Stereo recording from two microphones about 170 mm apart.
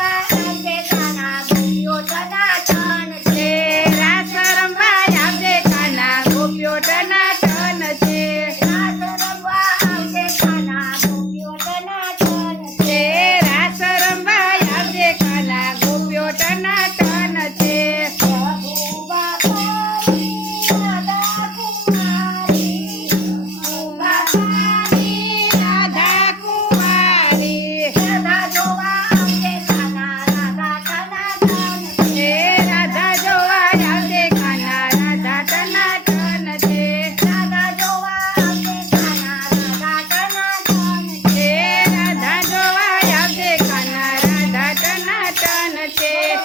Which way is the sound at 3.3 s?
5° left (ahead or behind).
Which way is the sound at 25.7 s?
30° left (ahead or behind).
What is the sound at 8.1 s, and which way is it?
Music, centre (ahead or behind).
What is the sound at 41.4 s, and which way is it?
Music, 5° left (ahead or behind).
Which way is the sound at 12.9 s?
Centre (ahead or behind).